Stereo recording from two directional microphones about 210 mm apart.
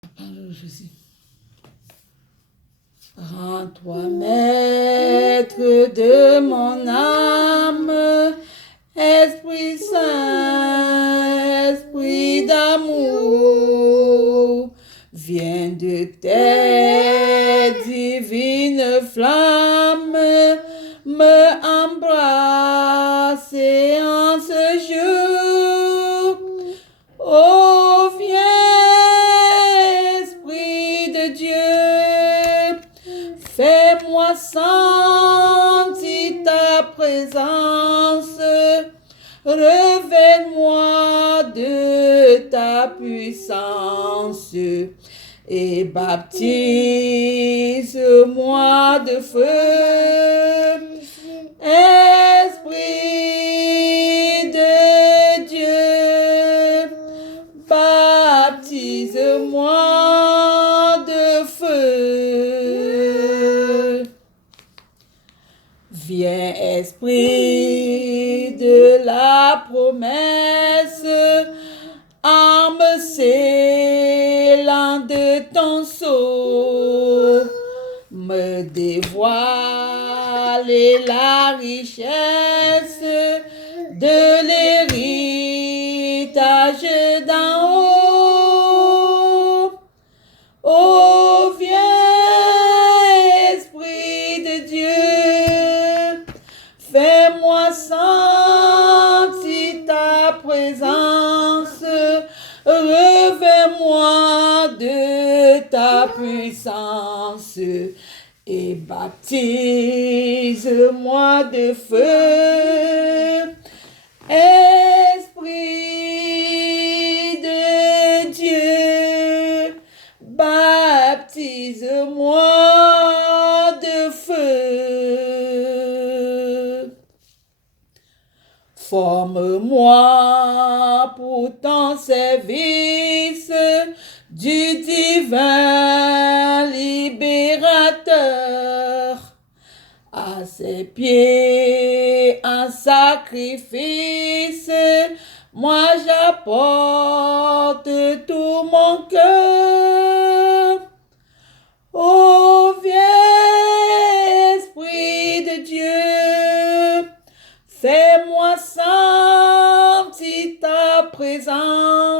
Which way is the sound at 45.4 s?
30° left (ahead or behind).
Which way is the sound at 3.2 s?
30° left (ahead or behind).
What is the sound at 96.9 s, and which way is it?
Female singing, 25° left (ahead or behind).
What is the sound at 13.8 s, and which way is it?
Music, 30° left (ahead or behind).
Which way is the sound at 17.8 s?
30° left (ahead or behind).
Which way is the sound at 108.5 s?
25° left (ahead or behind).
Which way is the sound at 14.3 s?
25° left (ahead or behind).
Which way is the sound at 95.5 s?
30° left (ahead or behind).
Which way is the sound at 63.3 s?
40° left (ahead or behind).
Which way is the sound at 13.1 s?
55° left (ahead or behind).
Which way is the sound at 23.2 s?
30° left (ahead or behind).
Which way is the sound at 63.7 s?
25° left (ahead or behind).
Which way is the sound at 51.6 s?
25° left (ahead or behind).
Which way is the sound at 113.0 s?
25° left (ahead or behind).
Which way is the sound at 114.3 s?
25° left (ahead or behind).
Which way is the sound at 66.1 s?
25° left (ahead or behind).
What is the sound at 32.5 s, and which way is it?
Female singing, 25° left (ahead or behind).